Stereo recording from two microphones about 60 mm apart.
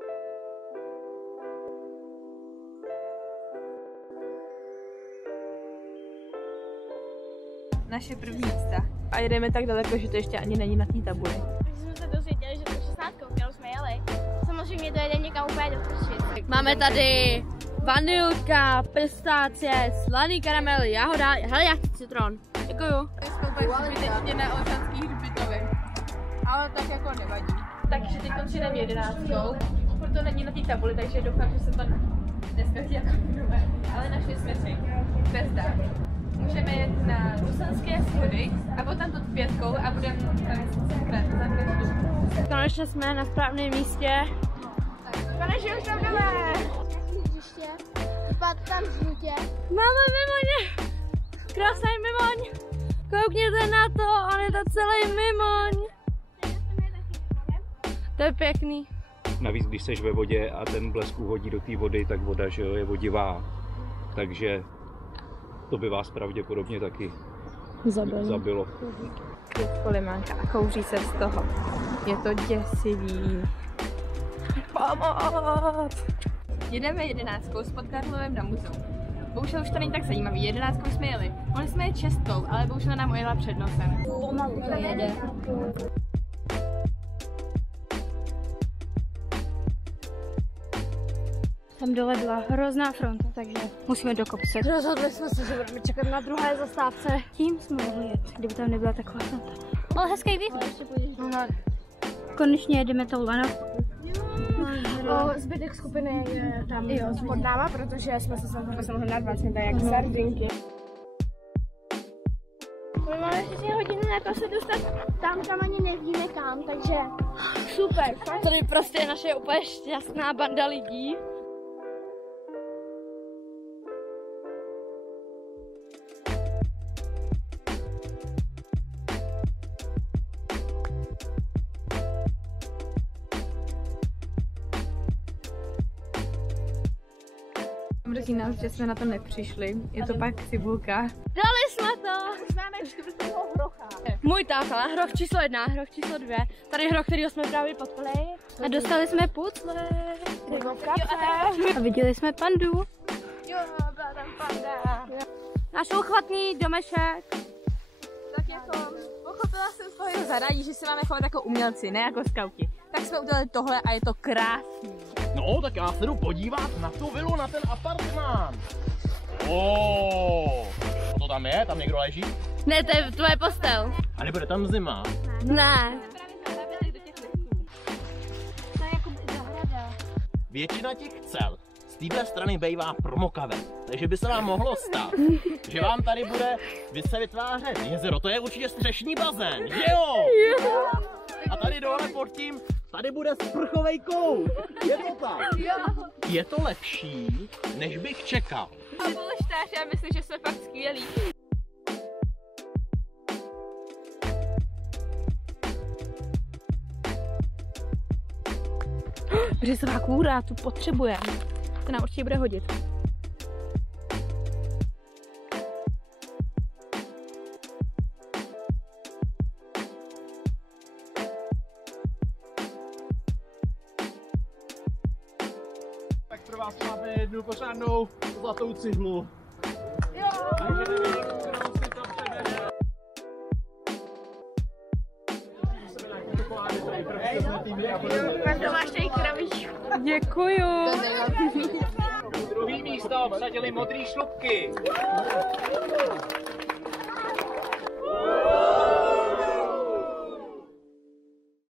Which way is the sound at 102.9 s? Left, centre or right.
Centre.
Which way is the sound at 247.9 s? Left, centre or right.
Right.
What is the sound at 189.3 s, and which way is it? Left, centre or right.
Speech, centre.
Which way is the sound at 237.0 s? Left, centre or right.
Left.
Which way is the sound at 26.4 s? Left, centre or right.
Right.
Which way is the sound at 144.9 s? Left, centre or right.
Centre.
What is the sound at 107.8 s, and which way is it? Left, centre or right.
A woman's voice, right.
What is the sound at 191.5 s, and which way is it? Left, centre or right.
Music, left.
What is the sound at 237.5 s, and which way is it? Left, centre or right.
Chatter, left.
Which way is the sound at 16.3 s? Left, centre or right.
Centre.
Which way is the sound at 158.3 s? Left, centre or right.
Left.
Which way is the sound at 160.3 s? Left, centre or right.
Left.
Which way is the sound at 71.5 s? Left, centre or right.
Left.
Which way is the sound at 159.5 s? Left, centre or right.
Left.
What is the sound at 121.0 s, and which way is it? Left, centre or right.
Music, centre.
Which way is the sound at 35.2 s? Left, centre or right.
Centre.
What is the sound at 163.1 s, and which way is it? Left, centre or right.
Speech, left.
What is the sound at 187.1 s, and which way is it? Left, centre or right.
Music, left.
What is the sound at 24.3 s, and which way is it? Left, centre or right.
Speech, centre.